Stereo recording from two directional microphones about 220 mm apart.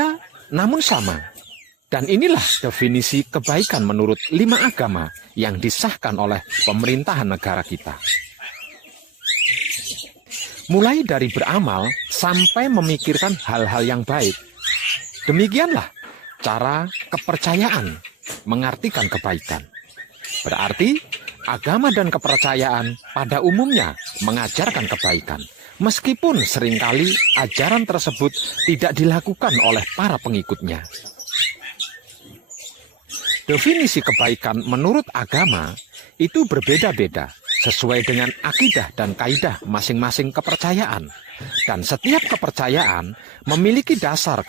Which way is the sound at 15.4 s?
40° right (ahead or behind).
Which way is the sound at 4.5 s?
35° right (ahead or behind).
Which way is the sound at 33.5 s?
45° right (ahead or behind).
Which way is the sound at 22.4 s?
35° right (ahead or behind).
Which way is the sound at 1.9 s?
40° right (ahead or behind).